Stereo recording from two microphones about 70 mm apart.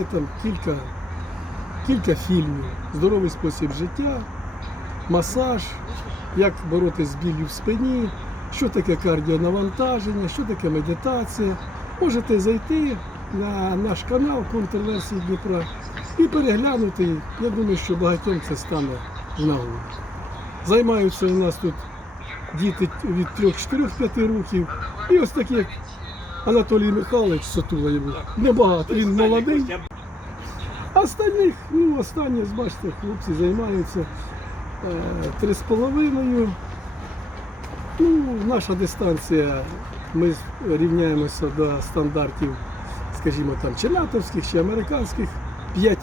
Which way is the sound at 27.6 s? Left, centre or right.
Right.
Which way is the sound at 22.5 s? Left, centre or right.
Right.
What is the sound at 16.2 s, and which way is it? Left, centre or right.
Speech, right.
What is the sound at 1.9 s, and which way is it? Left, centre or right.
Speech, right.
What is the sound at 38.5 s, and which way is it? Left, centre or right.
Speech, right.